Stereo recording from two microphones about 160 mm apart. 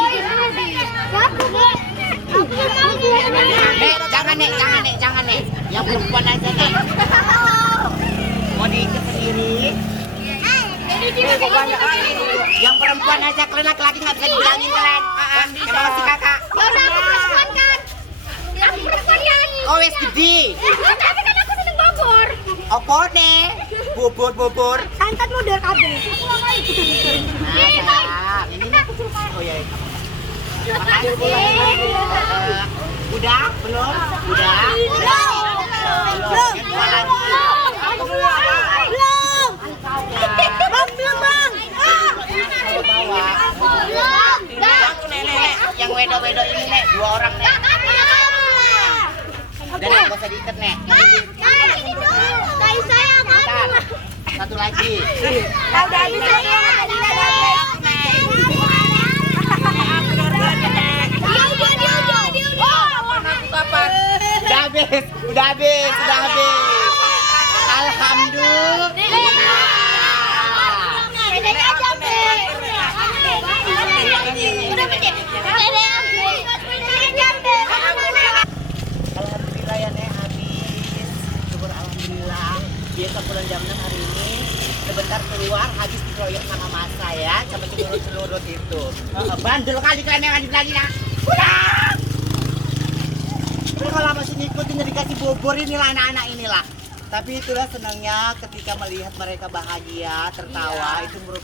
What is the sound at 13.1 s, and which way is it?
Speech, 25° right (ahead or behind).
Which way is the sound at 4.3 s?
25° right (ahead or behind).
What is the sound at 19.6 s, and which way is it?
Speech, 25° right (ahead or behind).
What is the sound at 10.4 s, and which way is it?
Children playing, 70° right (ahead or behind).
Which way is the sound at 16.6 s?
35° left (ahead or behind).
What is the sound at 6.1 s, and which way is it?
Speech, 30° right (ahead or behind).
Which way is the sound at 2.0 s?
55° left (ahead or behind).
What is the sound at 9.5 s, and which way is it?
Vehicle, 20° right (ahead or behind).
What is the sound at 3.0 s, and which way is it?
Children playing, 50° left (ahead or behind).